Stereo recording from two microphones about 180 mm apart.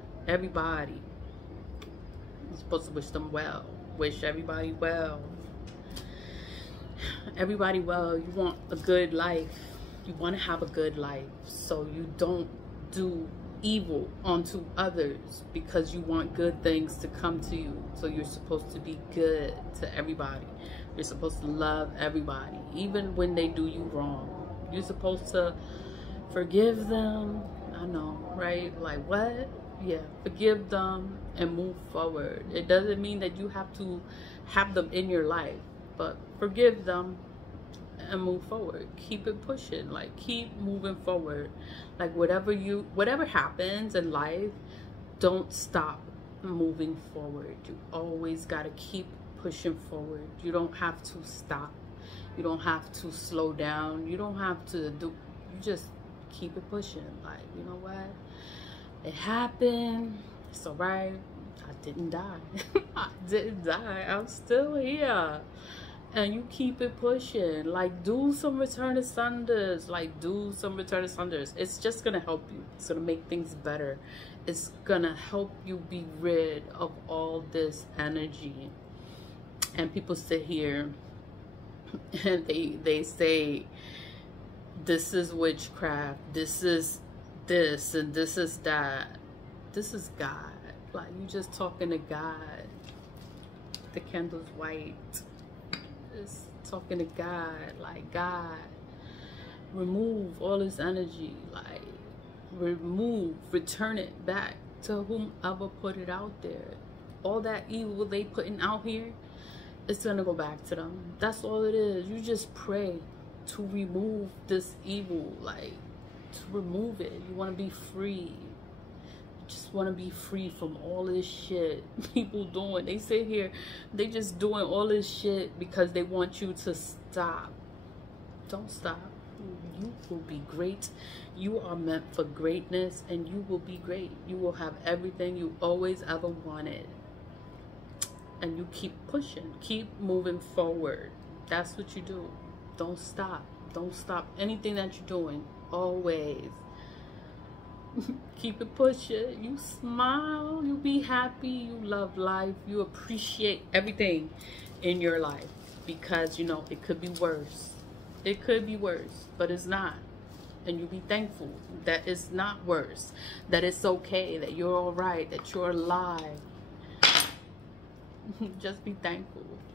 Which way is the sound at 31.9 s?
5° right (ahead or behind).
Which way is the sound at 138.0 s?
5° right (ahead or behind).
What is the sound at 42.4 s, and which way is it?
Speech, 5° right (ahead or behind).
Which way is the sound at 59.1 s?
5° right (ahead or behind).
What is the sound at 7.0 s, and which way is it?
Speech, 5° right (ahead or behind).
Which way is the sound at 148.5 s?
5° right (ahead or behind).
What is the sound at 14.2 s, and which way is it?
Speech, 5° right (ahead or behind).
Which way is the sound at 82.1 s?
Centre (ahead or behind).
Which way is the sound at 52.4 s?
5° right (ahead or behind).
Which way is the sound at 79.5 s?
5° right (ahead or behind).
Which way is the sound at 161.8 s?
Centre (ahead or behind).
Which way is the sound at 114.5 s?
5° right (ahead or behind).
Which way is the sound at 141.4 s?
5° right (ahead or behind).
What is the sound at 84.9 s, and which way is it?
A woman's voice, centre (ahead or behind).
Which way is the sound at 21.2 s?
5° right (ahead or behind).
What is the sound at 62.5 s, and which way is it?
Speech, 5° right (ahead or behind).